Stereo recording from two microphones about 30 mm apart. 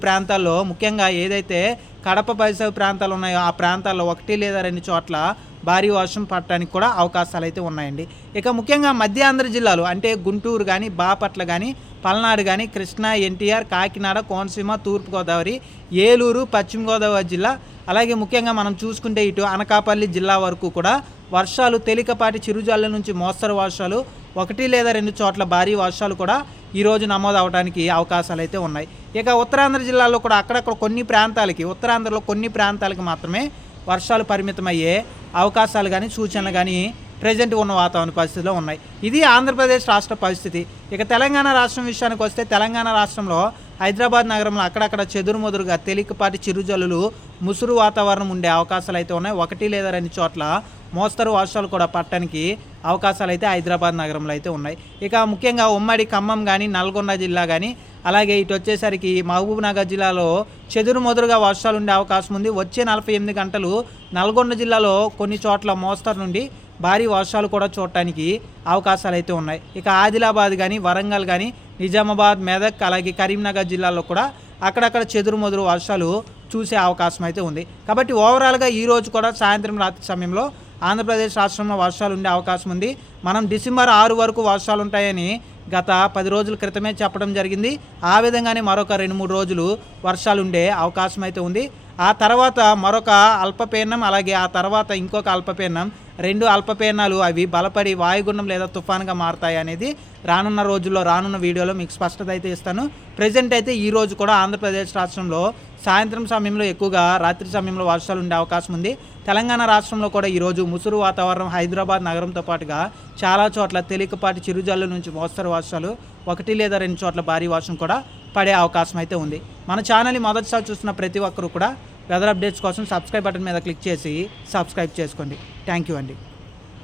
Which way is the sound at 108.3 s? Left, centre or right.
Centre.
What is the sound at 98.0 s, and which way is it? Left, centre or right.
A man's voice, right.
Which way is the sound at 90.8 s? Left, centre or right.
Right.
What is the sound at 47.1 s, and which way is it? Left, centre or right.
Speech, right.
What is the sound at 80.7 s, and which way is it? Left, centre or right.
A man's voice, right.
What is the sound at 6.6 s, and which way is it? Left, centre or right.
Speech, right.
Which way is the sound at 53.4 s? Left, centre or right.
Centre.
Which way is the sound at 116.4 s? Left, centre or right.
Right.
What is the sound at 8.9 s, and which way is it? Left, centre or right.
A man's voice, centre.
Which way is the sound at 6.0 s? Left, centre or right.
Right.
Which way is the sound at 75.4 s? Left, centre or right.
Right.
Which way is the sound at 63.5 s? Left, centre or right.
Right.